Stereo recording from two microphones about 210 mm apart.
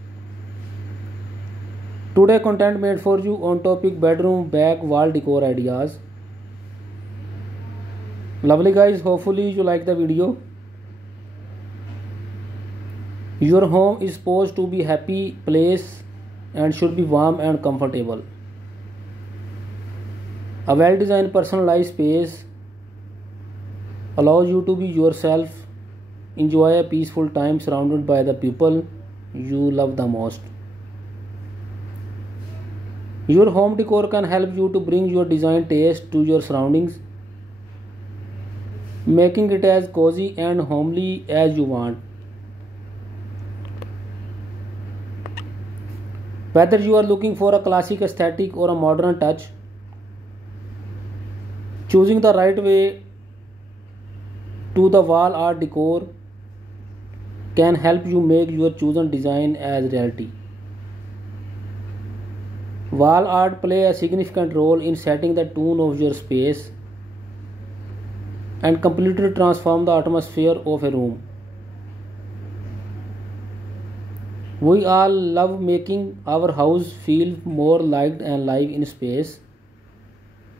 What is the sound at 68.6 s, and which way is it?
Speech, 15° right (ahead or behind).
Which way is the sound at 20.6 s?
15° right (ahead or behind).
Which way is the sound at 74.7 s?
15° right (ahead or behind).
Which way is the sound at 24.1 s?
10° right (ahead or behind).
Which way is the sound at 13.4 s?
10° right (ahead or behind).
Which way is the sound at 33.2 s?
10° right (ahead or behind).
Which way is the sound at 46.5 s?
15° right (ahead or behind).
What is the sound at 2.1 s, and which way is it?
Speech, 10° right (ahead or behind).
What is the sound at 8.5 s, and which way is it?
Speech, 15° right (ahead or behind).